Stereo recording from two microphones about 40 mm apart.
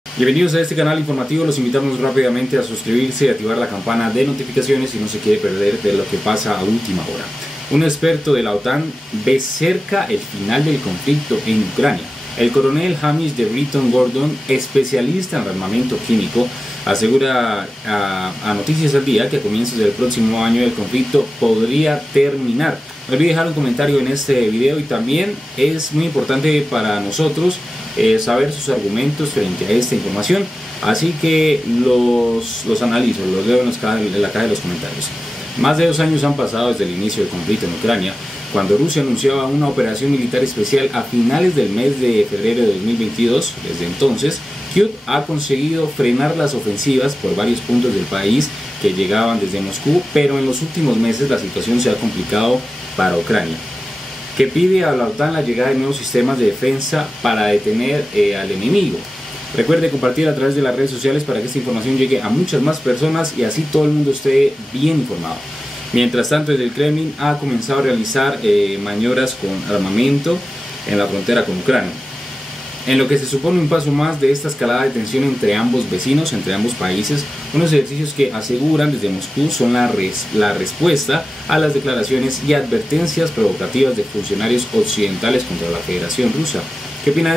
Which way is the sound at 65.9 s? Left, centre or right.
Centre.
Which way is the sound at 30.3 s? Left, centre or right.
Centre.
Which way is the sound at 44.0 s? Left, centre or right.
Centre.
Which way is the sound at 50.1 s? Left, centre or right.
Centre.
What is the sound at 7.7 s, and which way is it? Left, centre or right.
Speech, centre.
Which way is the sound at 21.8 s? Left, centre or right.
Centre.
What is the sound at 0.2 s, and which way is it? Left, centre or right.
Speech, centre.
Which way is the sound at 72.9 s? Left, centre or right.
Centre.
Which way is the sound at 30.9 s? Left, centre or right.
Centre.